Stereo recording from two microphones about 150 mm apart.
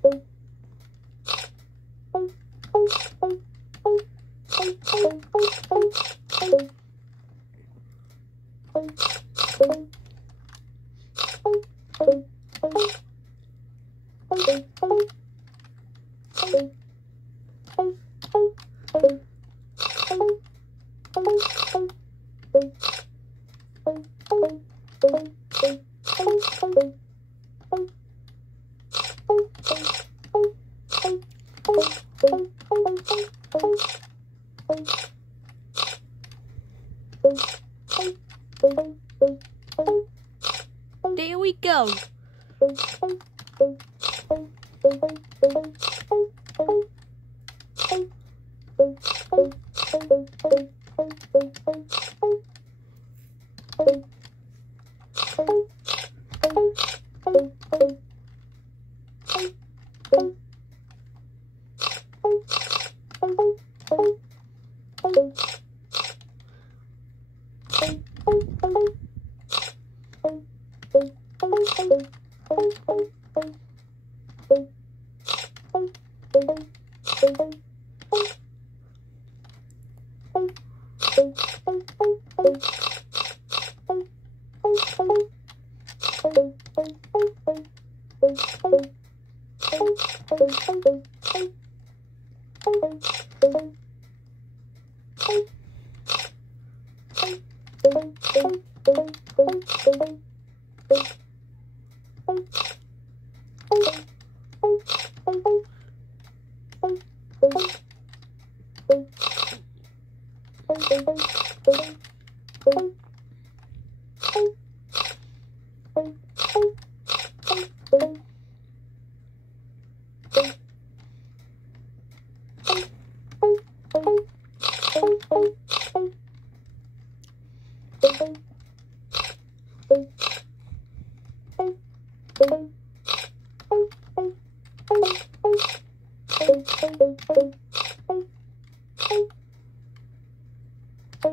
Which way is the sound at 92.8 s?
20° left (ahead or behind).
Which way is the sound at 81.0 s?
20° left (ahead or behind).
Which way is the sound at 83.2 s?
20° left (ahead or behind).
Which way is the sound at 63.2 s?
20° left (ahead or behind).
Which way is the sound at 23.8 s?
25° left (ahead or behind).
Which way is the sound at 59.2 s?
15° left (ahead or behind).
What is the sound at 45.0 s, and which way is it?
Music, 25° left (ahead or behind).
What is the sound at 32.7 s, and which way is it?
Music, 20° left (ahead or behind).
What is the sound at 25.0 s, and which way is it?
Crunch, 25° left (ahead or behind).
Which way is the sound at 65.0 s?
25° left (ahead or behind).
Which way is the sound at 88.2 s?
20° left (ahead or behind).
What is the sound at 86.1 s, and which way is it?
Music, 25° left (ahead or behind).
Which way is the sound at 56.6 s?
10° left (ahead or behind).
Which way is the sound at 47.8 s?
25° left (ahead or behind).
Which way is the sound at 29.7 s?
20° left (ahead or behind).